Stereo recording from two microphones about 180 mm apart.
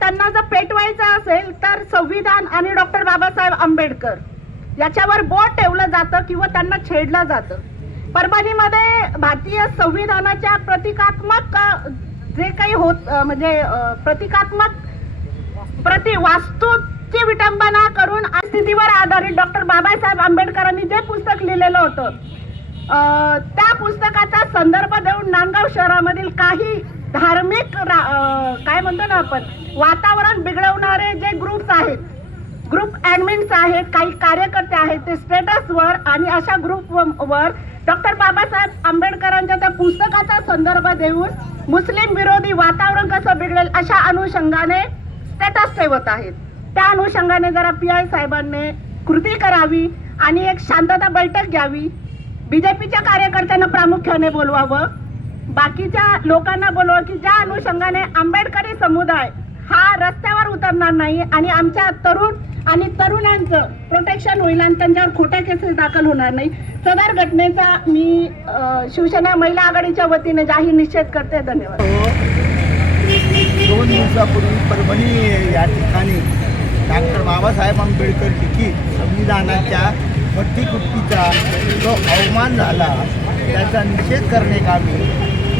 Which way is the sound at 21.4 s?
15° left (ahead or behind).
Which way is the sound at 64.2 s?
50° left (ahead or behind).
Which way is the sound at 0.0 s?
15° left (ahead or behind).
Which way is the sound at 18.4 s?
15° left (ahead or behind).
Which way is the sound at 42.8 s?
10° left (ahead or behind).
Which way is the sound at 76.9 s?
Centre (ahead or behind).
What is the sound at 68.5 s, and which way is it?
A woman's voice, 25° left (ahead or behind).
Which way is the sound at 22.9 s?
15° left (ahead or behind).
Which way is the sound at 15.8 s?
10° left (ahead or behind).